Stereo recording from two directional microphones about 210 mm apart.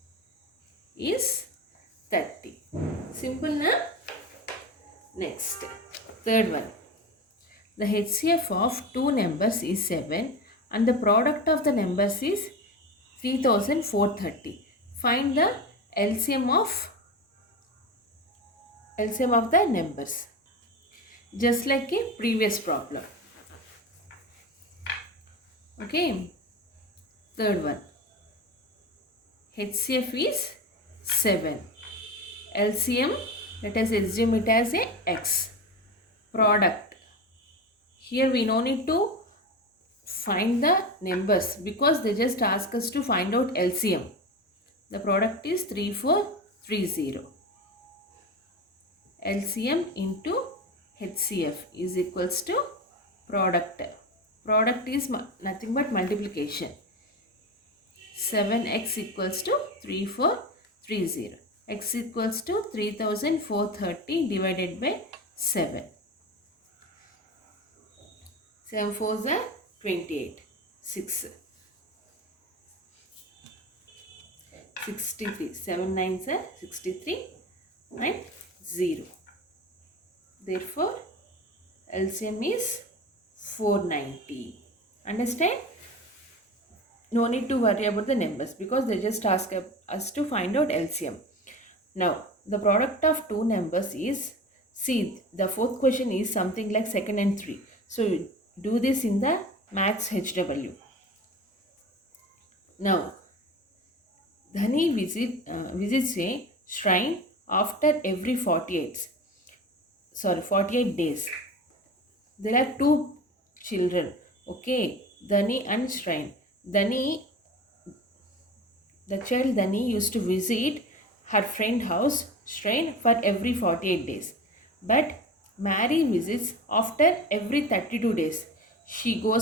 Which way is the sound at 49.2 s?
50° left (ahead or behind).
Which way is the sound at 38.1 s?
50° left (ahead or behind).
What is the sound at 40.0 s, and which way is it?
A woman's voice, 45° left (ahead or behind).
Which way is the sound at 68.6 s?
40° left (ahead or behind).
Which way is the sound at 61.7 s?
45° left (ahead or behind).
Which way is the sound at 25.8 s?
50° left (ahead or behind).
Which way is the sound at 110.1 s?
40° left (ahead or behind).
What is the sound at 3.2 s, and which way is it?
Speech, 45° left (ahead or behind).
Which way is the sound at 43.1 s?
45° left (ahead or behind).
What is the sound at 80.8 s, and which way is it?
Speech, 40° left (ahead or behind).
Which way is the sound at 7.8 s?
45° left (ahead or behind).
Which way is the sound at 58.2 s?
45° left (ahead or behind).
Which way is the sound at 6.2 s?
35° left (ahead or behind).